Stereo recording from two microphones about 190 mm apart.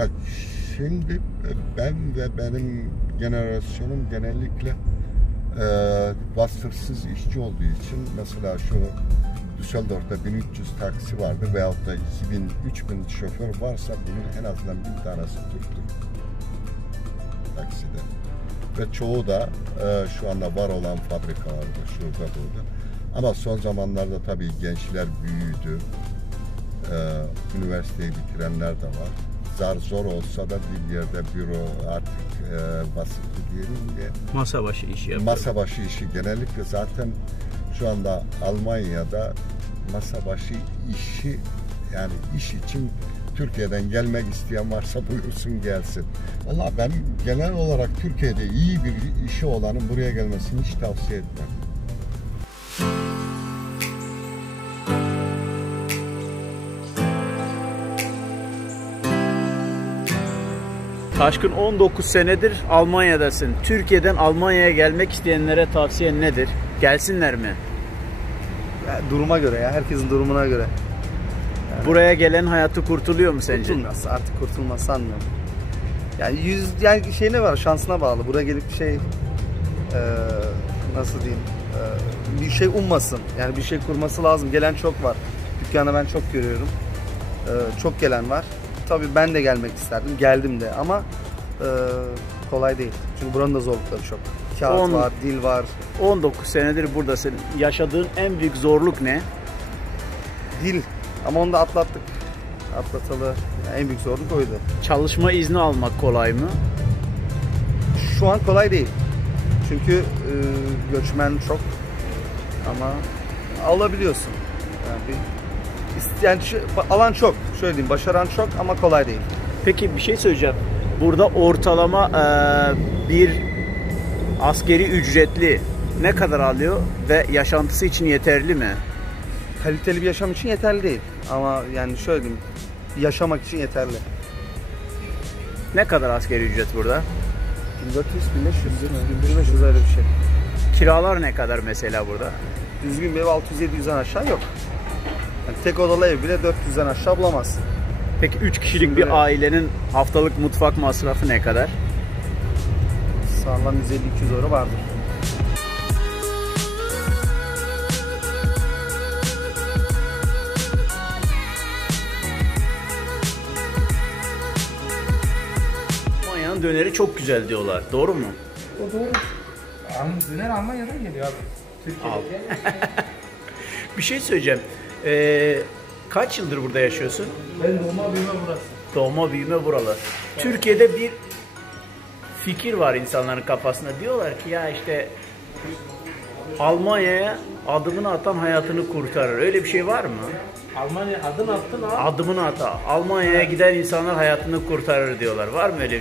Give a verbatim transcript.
Şimdi ben ve benim jenerasyonum genellikle e, vasıfsız işçi olduğu için mesela şu Düsseldorf'ta bin üç yüz taksi vardı veyahut da iki bin üç bin şoför varsa bunun en azından bir tanesi Türk'tür takside. Ve çoğu da e, şu anda var olan fabrikalarda, şurada burada. Ama son zamanlarda tabii gençler büyüdü. E, üniversiteyi bitirenler de var. Zar zor olsa da bir yerde büro artık e, vasıflı diyelim diye. Masa başı işi yapıyor. Masa başı işi genellikle zaten şu anda Almanya'da masa başı işi, yani iş için Türkiye'den gelmek isteyen varsa buyursun gelsin. Vallahi ben genel olarak Türkiye'de iyi bir işi olanın buraya gelmesini hiç tavsiye etmem. Taşkın on dokuz senedir Almanya'dasın. Türkiye'den Almanya'ya gelmek isteyenlere tavsiyen nedir? Gelsinler mi? Ya, duruma göre ya, herkesin durumuna göre. Yani buraya gelen hayatı kurtuluyor mu sence? Kurtulmaz, artık kurtulmaz sanmıyorum. Yani yüz, yani şey ne var, şansına bağlı. Buraya gelip bir şey, e, nasıl diyeyim, e, bir şey ummasın. Yani bir şey kurması lazım. Gelen çok var. Dükkanda ben çok görüyorum. E, çok gelen var. Tabii ben de gelmek isterdim, geldim de ama e, kolay değil. Çünkü buranın da zorlukları çok. Kağıt on, var, dil var. on dokuz senedir buradasın. Yaşadığın en büyük zorluk ne? Dil. Ama onu da atlattık. Atlatalı. Yani en büyük zorluk oydu. Çalışma izni almak kolay mı? Şu an kolay değil. Çünkü e, göçmen çok. Ama alabiliyorsun. Yani bir Yani şu, alan çok, şöyle diyeyim, başaran çok ama kolay değil. Peki bir şey söyleyeceğim. Burada ortalama e, bir askeri ücretli ne kadar alıyor ve yaşantısı için yeterli mi? Kaliteli bir yaşam için yeterli değil. Ama yani şöyle diyeyim, yaşamak için yeterli. Ne kadar askeri ücret burada? bin dört yüz bin beş yüz, bin beş yüz öyle bir şey. Kiralar ne kadar mesela burada? Düzgün bir ev altı yüz yedi yüzden aşağı yok. Yani tek odalı ev bile dört yüzden aşağı bulamazsın. Peki üç kişilik Şimdi bir ailenin haftalık mutfak masrafı ne kadar? Sağlam yüz elli iki yüz euro vardır. Almanya'nın döneri çok güzel diyorlar. Doğru mu? O doğru. Döner Almanya'dan geliyor abi. Türkiye'de. Bir şey söyleyeceğim. Ee, kaç yıldır burada yaşıyorsun? Ben doğma büyüme burası. Doğma büyüme buralı. Evet. Türkiye'de bir fikir var insanların kafasında. Diyorlar ki ya işte Almanya'ya adımını atan hayatını kurtarır. Öyle bir şey var mı? Almanya adını attın abi. Adımını ata. Almanya'ya giden insanlar hayatını kurtarır diyorlar. Var mı öyle bir şey?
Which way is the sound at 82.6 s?
15° left (ahead or behind).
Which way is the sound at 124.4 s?
20° left (ahead or behind).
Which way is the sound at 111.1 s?
15° left (ahead or behind).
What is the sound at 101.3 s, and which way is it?
Speech, 10° left (ahead or behind).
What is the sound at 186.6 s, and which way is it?
Speech, 10° left (ahead or behind).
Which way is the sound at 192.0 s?
15° left (ahead or behind).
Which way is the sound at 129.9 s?
10° left (ahead or behind).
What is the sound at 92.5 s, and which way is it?
Speech, 10° left (ahead or behind).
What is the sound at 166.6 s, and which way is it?
Speech, 20° left (ahead or behind).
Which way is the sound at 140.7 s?
15° left (ahead or behind).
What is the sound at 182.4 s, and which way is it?
Speech, 10° left (ahead or behind).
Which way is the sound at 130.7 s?
5° left (ahead or behind).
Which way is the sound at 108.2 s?
15° left (ahead or behind).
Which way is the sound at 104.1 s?
5° left (ahead or behind).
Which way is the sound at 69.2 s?
15° left (ahead or behind).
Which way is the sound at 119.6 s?
20° left (ahead or behind).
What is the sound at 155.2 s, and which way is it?
Music, centre (ahead or behind).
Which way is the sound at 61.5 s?
20° left (ahead or behind).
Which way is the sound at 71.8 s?
20° left (ahead or behind).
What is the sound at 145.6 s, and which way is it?
Speech, 10° left (ahead or behind).